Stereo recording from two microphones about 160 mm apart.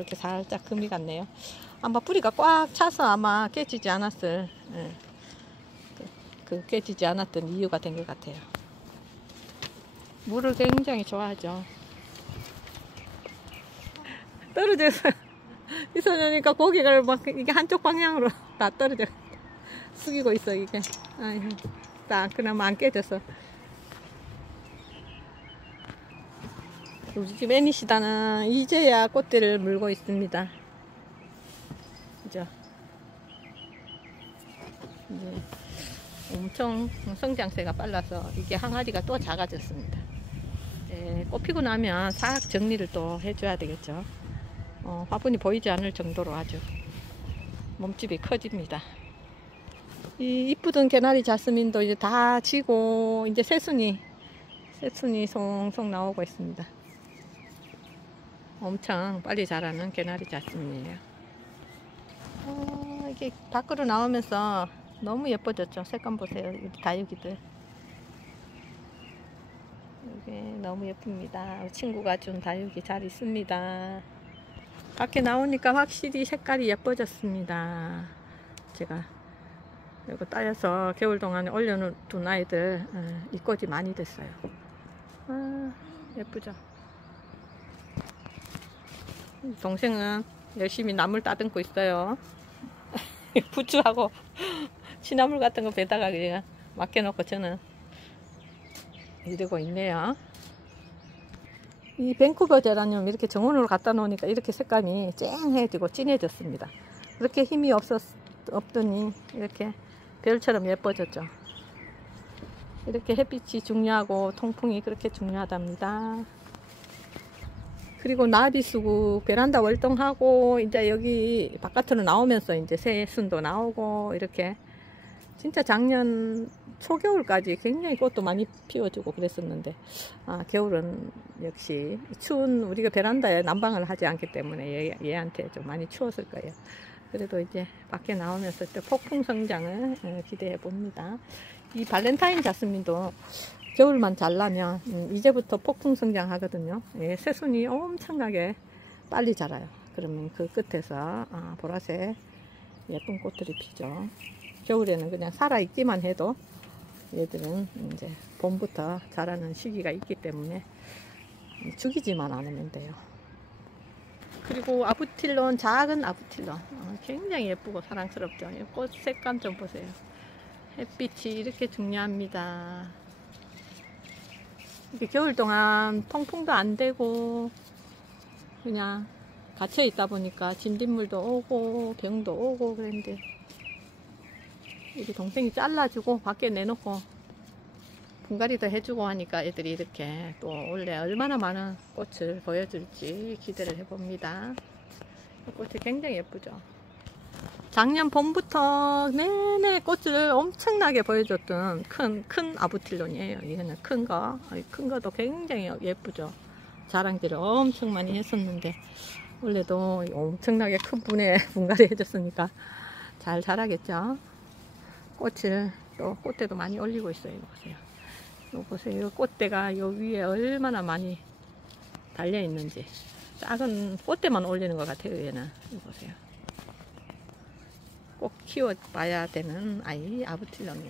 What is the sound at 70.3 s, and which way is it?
Speech, 5° left (ahead or behind).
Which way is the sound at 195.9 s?
15° left (ahead or behind).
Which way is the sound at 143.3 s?
25° right (ahead or behind).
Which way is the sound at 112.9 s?
10° right (ahead or behind).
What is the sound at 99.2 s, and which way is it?
Speech, 5° left (ahead or behind).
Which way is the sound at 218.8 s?
10° right (ahead or behind).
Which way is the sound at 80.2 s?
10° right (ahead or behind).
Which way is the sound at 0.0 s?
Centre (ahead or behind).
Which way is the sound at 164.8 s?
10° right (ahead or behind).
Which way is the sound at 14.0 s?
5° right (ahead or behind).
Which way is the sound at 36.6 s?
Centre (ahead or behind).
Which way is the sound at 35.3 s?
10° right (ahead or behind).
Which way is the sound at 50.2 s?
20° right (ahead or behind).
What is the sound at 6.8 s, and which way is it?
Speech, 5° right (ahead or behind).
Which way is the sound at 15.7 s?
25° right (ahead or behind).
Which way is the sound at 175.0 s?
15° right (ahead or behind).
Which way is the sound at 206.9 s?
30° right (ahead or behind).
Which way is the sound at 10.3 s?
10° left (ahead or behind).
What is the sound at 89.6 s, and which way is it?
Speech, 5° left (ahead or behind).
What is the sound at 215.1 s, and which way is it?
Speech, 20° right (ahead or behind).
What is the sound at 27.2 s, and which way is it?
Speech, 10° right (ahead or behind).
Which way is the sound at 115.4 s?
Centre (ahead or behind).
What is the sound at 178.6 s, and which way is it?
Speech, 25° right (ahead or behind).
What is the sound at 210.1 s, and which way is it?
Speech, 15° right (ahead or behind).